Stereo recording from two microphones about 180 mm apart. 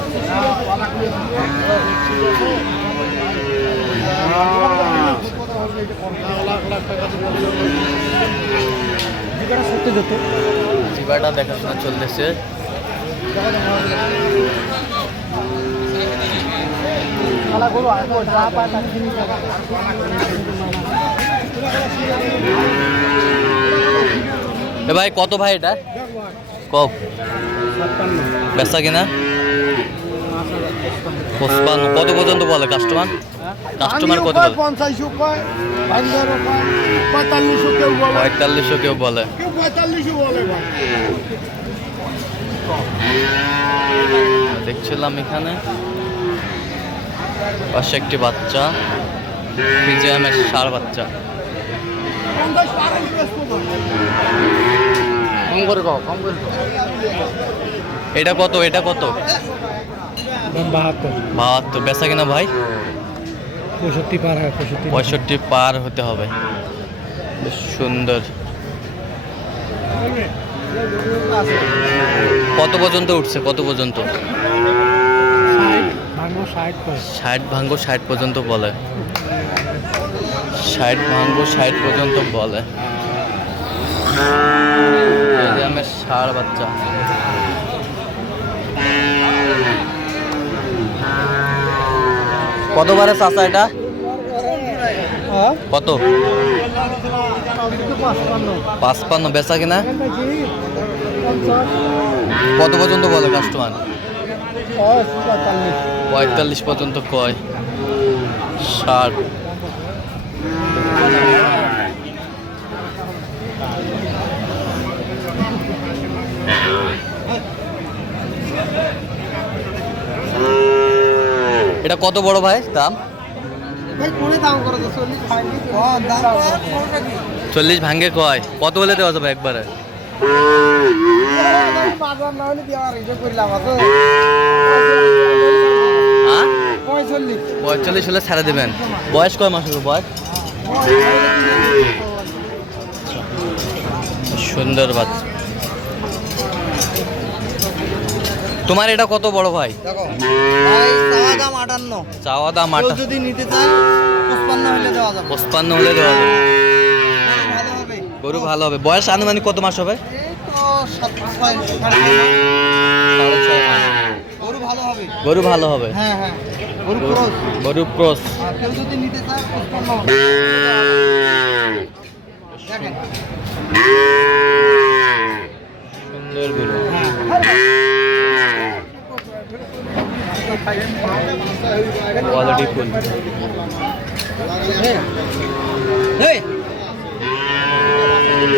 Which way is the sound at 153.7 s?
20° left (ahead or behind).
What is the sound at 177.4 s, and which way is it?
Cattle, 15° right (ahead or behind).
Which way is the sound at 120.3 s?
45° right (ahead or behind).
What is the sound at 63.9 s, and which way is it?
Speech, 60° right (ahead or behind).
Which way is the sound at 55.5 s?
50° right (ahead or behind).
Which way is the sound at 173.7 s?
15° right (ahead or behind).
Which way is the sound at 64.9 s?
5° right (ahead or behind).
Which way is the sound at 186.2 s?
55° right (ahead or behind).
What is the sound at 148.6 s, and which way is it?
Speech, centre (ahead or behind).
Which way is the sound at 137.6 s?
15° right (ahead or behind).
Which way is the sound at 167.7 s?
5° left (ahead or behind).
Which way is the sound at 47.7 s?
5° right (ahead or behind).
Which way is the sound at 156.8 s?
45° right (ahead or behind).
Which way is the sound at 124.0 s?
40° right (ahead or behind).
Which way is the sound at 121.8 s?
Centre (ahead or behind).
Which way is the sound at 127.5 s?
5° right (ahead or behind).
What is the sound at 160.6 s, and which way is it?
Livestock, 35° right (ahead or behind).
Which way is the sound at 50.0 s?
5° right (ahead or behind).